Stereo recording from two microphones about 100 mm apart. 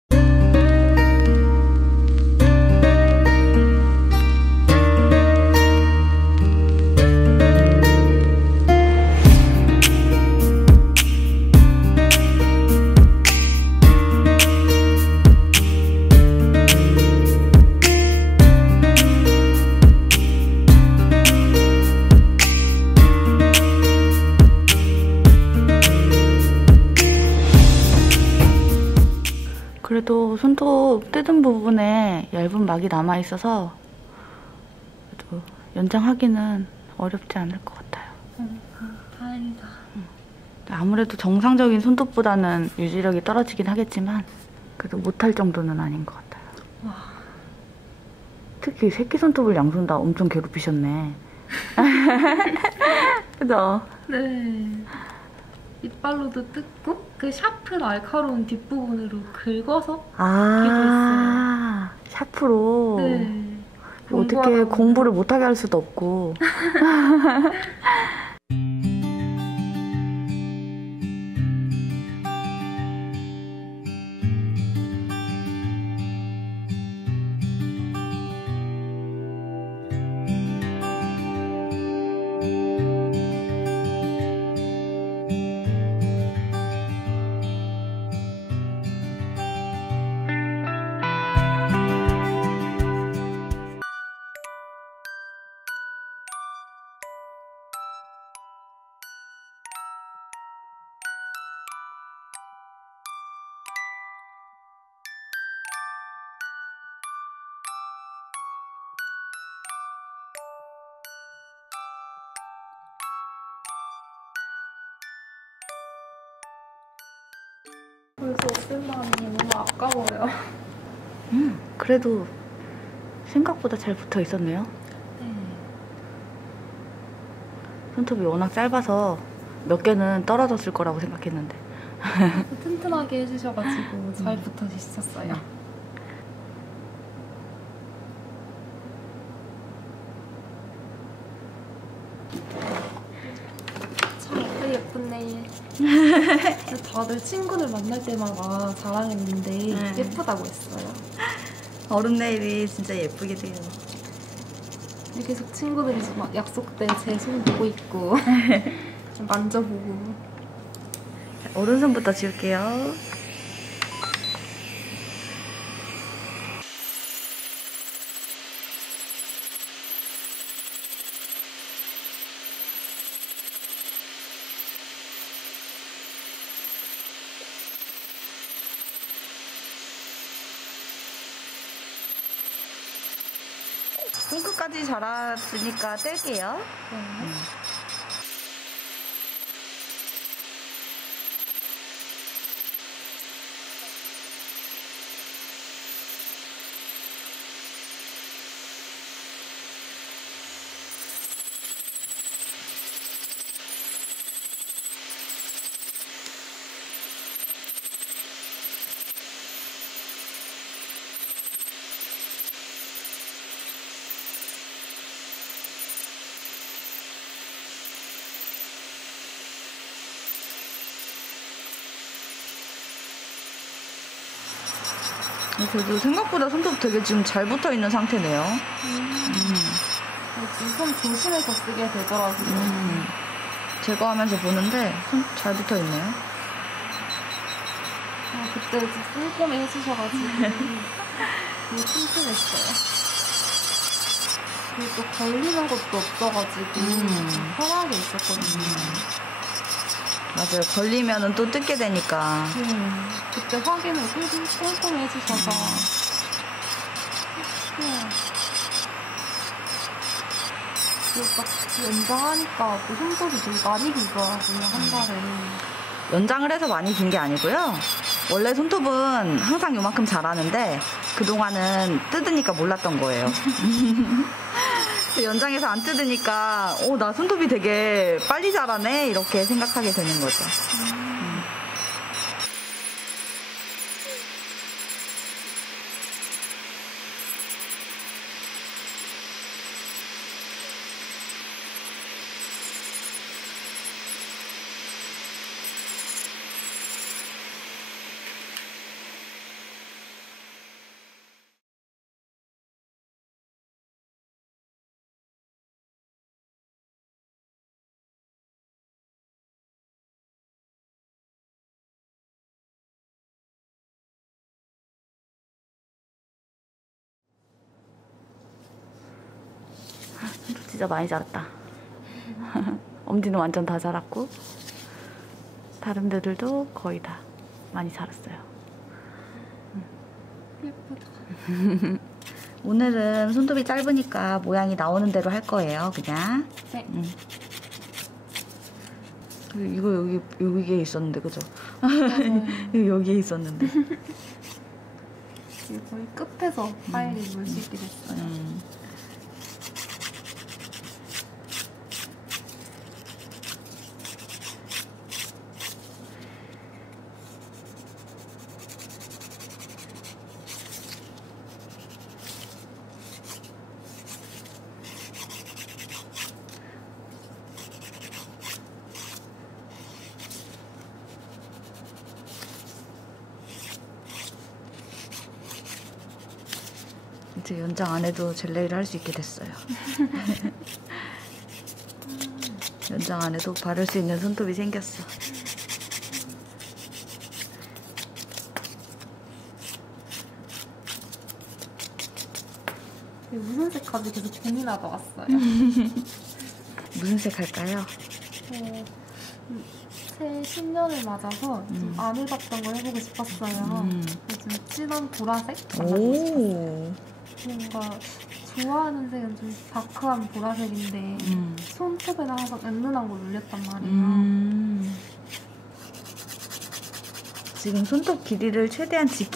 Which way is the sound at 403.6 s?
15° left (ahead or behind).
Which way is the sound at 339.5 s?
10° left (ahead or behind).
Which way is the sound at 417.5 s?
Centre (ahead or behind).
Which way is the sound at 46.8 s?
5° right (ahead or behind).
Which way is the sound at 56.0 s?
5° right (ahead or behind).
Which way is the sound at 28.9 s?
Centre (ahead or behind).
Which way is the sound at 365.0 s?
Centre (ahead or behind).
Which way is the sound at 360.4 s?
Centre (ahead or behind).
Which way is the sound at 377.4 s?
Centre (ahead or behind).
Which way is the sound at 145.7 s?
5° right (ahead or behind).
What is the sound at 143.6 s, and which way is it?
Typing, centre (ahead or behind).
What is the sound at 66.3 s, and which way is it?
Speech, centre (ahead or behind).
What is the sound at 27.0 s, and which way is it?
Music, 20° right (ahead or behind).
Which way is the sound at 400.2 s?
5° left (ahead or behind).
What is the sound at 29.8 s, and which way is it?
Speech, 10° right (ahead or behind).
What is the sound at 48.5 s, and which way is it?
Speech, 15° right (ahead or behind).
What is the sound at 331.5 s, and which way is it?
A woman's voice, centre (ahead or behind).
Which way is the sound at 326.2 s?
10° right (ahead or behind).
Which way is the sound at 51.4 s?
Centre (ahead or behind).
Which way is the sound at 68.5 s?
Centre (ahead or behind).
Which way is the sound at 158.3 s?
15° right (ahead or behind).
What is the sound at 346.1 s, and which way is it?
A woman's voice, centre (ahead or behind).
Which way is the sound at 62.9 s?
5° right (ahead or behind).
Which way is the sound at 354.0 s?
Centre (ahead or behind).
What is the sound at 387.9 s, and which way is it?
Scissors, 5° right (ahead or behind).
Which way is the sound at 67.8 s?
15° right (ahead or behind).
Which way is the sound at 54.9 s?
5° right (ahead or behind).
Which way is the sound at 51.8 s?
10° right (ahead or behind).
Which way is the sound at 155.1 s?
5° right (ahead or behind).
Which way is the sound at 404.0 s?
Centre (ahead or behind).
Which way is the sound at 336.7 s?
Centre (ahead or behind).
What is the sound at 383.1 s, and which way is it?
Speech, 5° left (ahead or behind).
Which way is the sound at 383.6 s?
5° left (ahead or behind).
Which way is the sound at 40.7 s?
Centre (ahead or behind).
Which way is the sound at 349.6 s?
Centre (ahead or behind).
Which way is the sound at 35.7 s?
15° right (ahead or behind).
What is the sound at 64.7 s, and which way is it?
Speech, 20° right (ahead or behind).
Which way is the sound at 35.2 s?
20° right (ahead or behind).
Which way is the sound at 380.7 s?
Centre (ahead or behind).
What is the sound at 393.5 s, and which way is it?
Speech, centre (ahead or behind).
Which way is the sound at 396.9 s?
Centre (ahead or behind).